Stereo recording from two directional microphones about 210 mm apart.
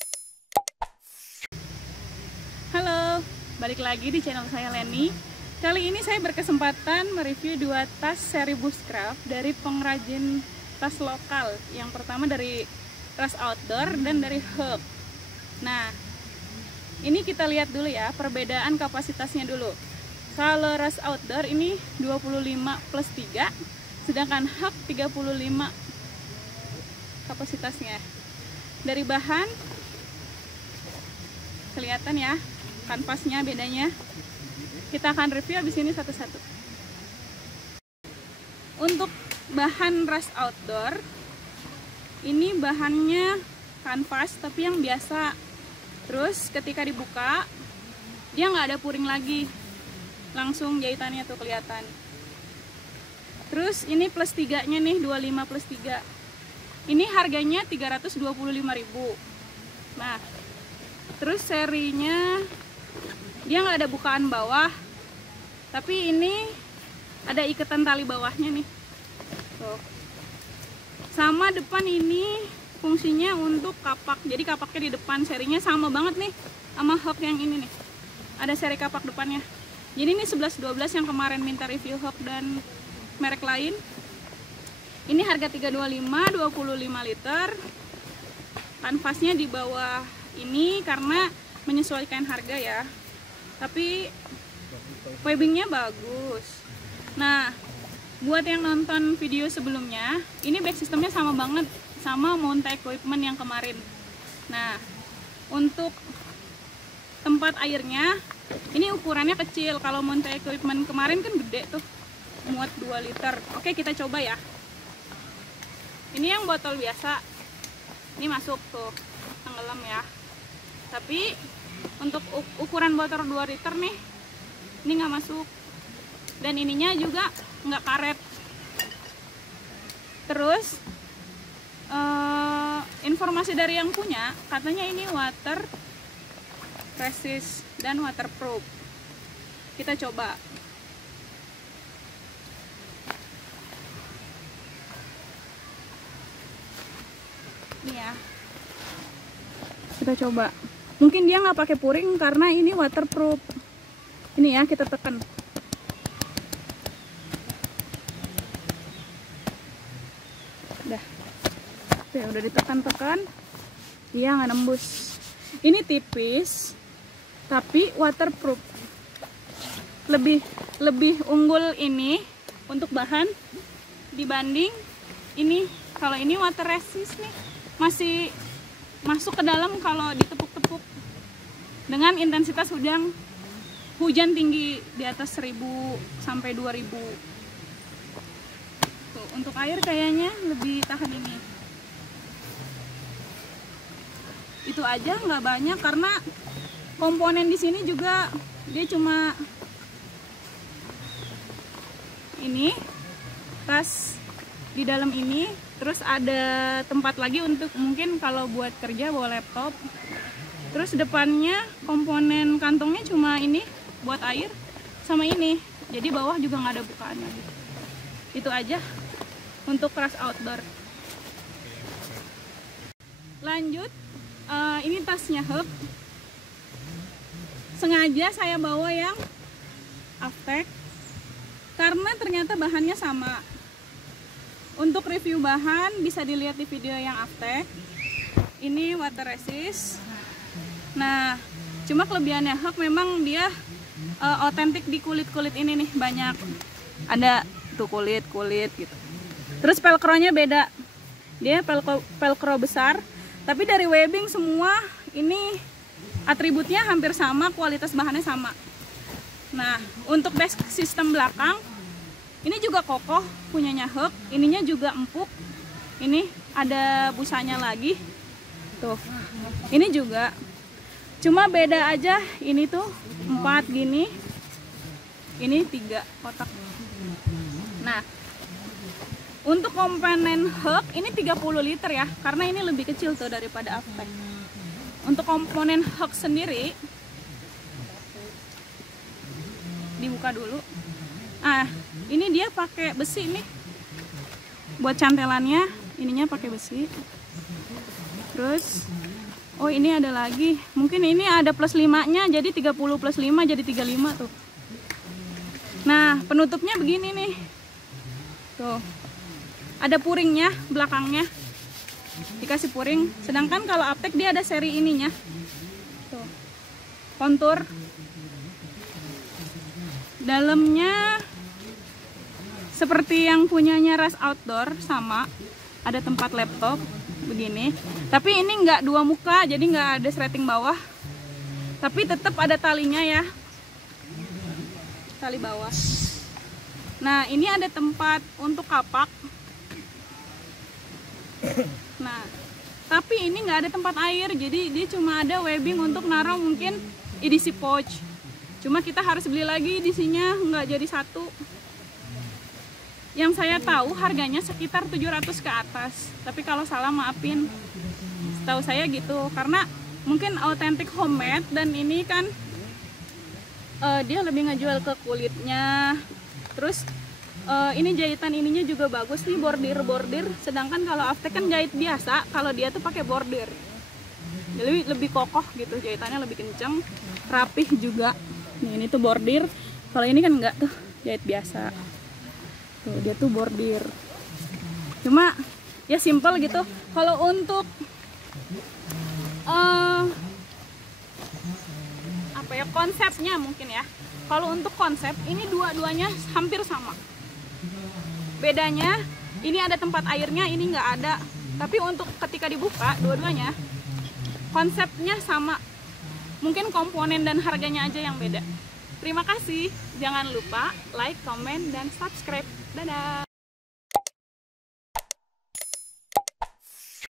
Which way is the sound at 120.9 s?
5° left (ahead or behind).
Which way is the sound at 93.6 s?
Centre (ahead or behind).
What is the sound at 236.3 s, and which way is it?
Speech, 50° right (ahead or behind).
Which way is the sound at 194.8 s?
10° left (ahead or behind).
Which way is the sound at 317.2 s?
Centre (ahead or behind).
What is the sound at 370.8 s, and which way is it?
Speech, 5° left (ahead or behind).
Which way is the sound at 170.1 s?
10° right (ahead or behind).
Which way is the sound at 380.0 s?
10° left (ahead or behind).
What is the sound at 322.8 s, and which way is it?
Speech, 5° left (ahead or behind).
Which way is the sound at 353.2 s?
Centre (ahead or behind).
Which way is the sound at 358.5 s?
Centre (ahead or behind).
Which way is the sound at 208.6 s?
10° left (ahead or behind).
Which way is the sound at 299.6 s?
Centre (ahead or behind).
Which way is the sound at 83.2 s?
5° left (ahead or behind).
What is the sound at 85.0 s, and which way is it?
Speech, 5° left (ahead or behind).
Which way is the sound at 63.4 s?
5° left (ahead or behind).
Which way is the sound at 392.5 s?
5° left (ahead or behind).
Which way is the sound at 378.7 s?
30° left (ahead or behind).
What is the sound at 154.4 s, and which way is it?
Speech, 15° right (ahead or behind).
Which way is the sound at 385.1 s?
10° left (ahead or behind).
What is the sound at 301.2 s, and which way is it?
Speech, centre (ahead or behind).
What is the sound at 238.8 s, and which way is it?
Speech, centre (ahead or behind).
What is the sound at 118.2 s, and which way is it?
Speech, 5° left (ahead or behind).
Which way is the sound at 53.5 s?
Centre (ahead or behind).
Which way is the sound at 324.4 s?
5° right (ahead or behind).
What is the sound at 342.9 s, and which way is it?
Speech, centre (ahead or behind).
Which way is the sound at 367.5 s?
Centre (ahead or behind).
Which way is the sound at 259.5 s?
Centre (ahead or behind).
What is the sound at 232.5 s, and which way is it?
Speech, 15° right (ahead or behind).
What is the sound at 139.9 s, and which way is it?
Speech, centre (ahead or behind).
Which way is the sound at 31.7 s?
5° right (ahead or behind).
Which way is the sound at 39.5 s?
Centre (ahead or behind).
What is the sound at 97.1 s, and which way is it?
Speech, centre (ahead or behind).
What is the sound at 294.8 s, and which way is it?
Speech, centre (ahead or behind).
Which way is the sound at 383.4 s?
20° left (ahead or behind).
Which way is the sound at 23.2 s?
5° right (ahead or behind).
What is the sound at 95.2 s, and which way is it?
Speech, 5° left (ahead or behind).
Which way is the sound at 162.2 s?
15° right (ahead or behind).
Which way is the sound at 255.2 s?
10° right (ahead or behind).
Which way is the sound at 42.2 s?
Centre (ahead or behind).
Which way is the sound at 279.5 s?
5° left (ahead or behind).